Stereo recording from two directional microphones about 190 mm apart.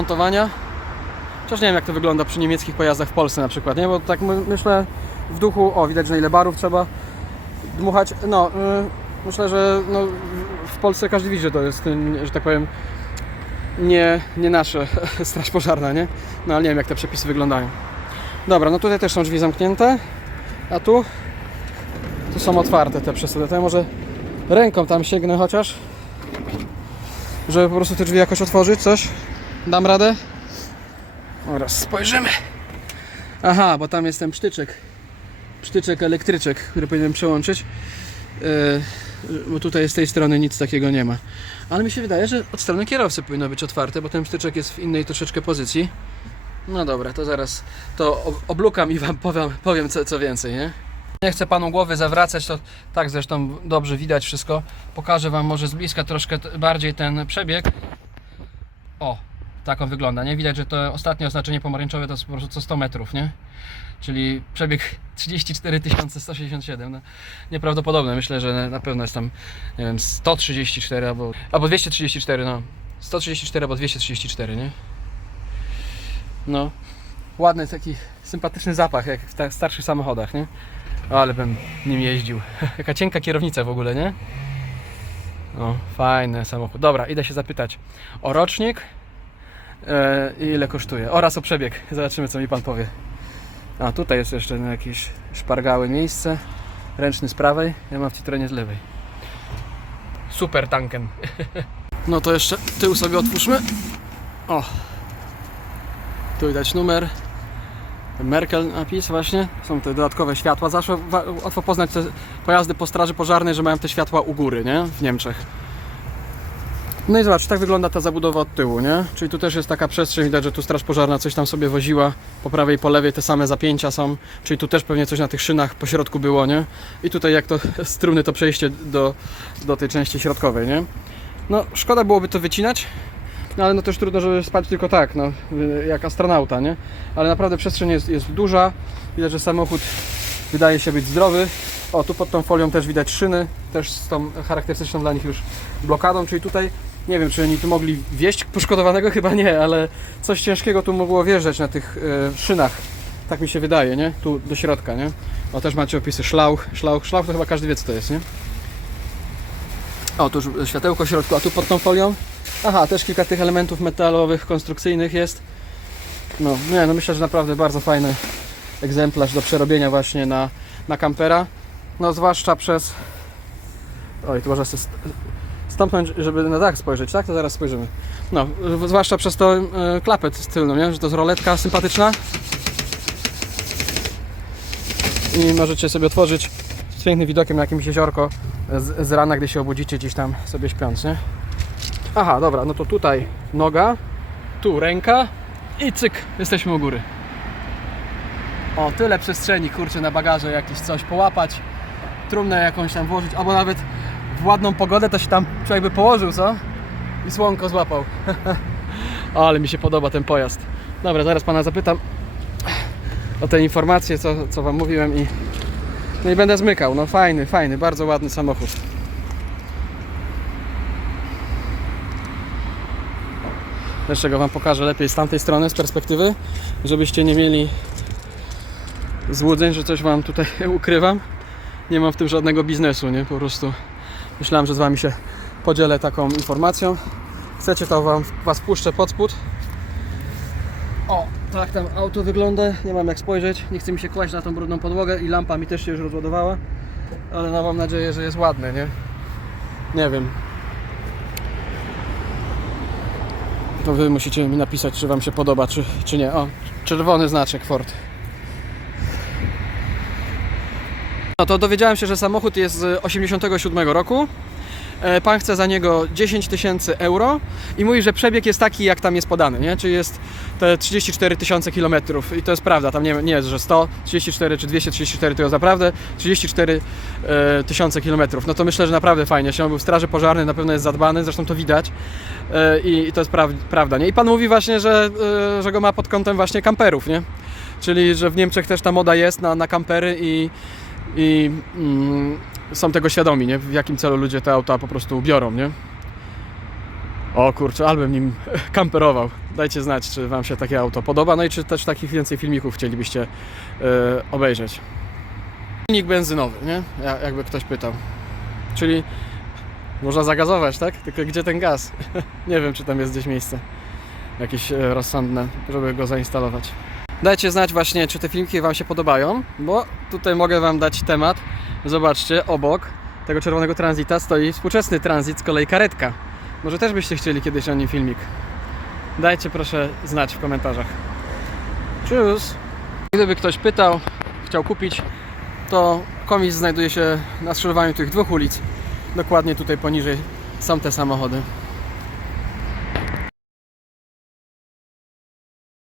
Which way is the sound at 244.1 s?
25° right (ahead or behind).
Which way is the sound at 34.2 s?
25° right (ahead or behind).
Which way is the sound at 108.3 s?
Centre (ahead or behind).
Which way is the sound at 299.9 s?
Centre (ahead or behind).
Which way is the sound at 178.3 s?
Centre (ahead or behind).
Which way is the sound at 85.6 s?
5° right (ahead or behind).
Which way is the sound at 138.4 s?
5° right (ahead or behind).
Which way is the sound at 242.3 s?
25° right (ahead or behind).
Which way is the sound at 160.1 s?
Centre (ahead or behind).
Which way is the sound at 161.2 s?
15° right (ahead or behind).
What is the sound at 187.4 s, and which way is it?
Speech, 10° right (ahead or behind).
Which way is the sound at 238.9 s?
25° right (ahead or behind).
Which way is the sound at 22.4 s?
5° right (ahead or behind).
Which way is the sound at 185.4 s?
25° right (ahead or behind).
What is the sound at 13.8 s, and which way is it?
Speech, 5° left (ahead or behind).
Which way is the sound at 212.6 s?
20° left (ahead or behind).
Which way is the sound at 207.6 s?
20° left (ahead or behind).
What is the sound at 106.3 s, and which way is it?
Speech, 5° left (ahead or behind).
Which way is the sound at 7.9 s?
15° right (ahead or behind).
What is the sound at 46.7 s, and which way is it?
A man's voice, centre (ahead or behind).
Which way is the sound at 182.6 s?
50° right (ahead or behind).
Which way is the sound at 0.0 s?
Centre (ahead or behind).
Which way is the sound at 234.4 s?
10° right (ahead or behind).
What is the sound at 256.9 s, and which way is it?
Speech, 5° right (ahead or behind).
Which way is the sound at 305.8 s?
5° left (ahead or behind).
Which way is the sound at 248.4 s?
10° right (ahead or behind).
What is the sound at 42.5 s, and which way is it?
Speech, 5° right (ahead or behind).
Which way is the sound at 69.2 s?
5° right (ahead or behind).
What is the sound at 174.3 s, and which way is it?
Speech, 10° right (ahead or behind).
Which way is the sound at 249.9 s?
20° right (ahead or behind).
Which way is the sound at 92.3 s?
10° right (ahead or behind).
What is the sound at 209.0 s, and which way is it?
Speech, centre (ahead or behind).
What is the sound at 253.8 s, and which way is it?
Speech, 30° right (ahead or behind).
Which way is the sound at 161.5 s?
25° right (ahead or behind).